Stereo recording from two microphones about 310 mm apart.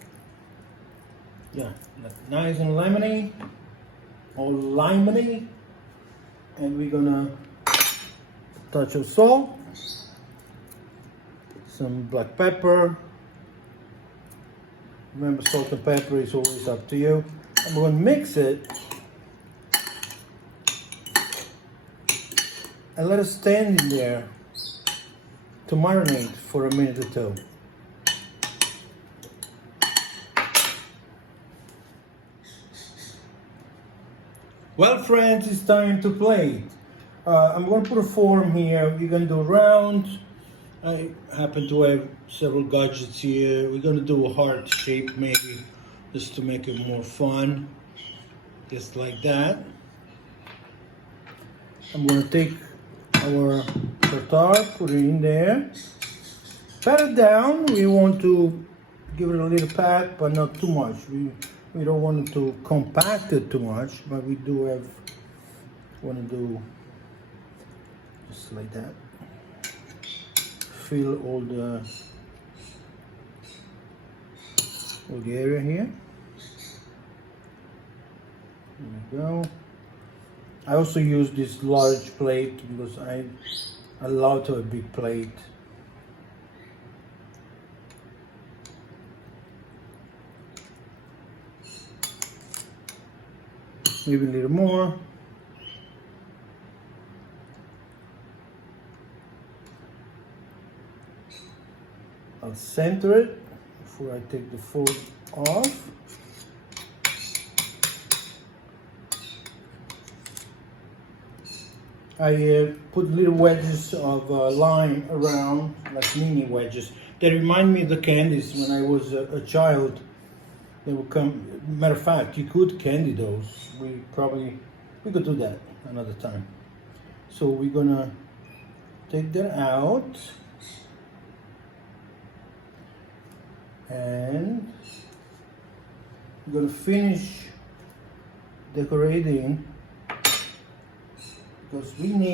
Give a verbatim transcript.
Yeah, nice and lemony or limony. And we're gonna touch of salt, some black pepper. Remember, salt and pepper is always up to you. And we're gonna mix it and let it stand in there to marinate for a minute or two. Well, friends, it's time to play. Uh, I'm going to put a form here. We're going to do a round. I happen to have several gadgets here. We're going to do a heart shape maybe, just to make it more fun. Just like that. I'm going to take our tartar, put it in there. Pat it down. We want to give it a little pat, but not too much. We we don't want it to compact it too much, but we do have want to do just like that. Fill all the all the area here. There we go. I also use this large plate because I I love to have a big plate. Maybe a little more. I'll center it before I take the fold off. I uh, put little wedges of uh, lime around, like mini wedges. They remind me of the candies when I was a, a child. They would come. Matter of fact, you could candy those. We probably we could do that another time. So we're gonna take that out and we're gonna finish decorating because we need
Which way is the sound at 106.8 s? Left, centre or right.
Centre.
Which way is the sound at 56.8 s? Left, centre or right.
Centre.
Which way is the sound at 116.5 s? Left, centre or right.
Centre.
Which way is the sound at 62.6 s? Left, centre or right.
Centre.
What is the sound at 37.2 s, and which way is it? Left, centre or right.
A man's voice, centre.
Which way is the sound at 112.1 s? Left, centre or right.
Centre.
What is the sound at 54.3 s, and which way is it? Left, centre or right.
Speech, centre.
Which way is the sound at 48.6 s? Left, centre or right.
Right.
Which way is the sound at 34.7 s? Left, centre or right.
Right.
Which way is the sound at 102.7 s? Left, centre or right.
Centre.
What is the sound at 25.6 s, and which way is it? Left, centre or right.
Cutlery, centre.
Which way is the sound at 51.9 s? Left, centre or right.
Centre.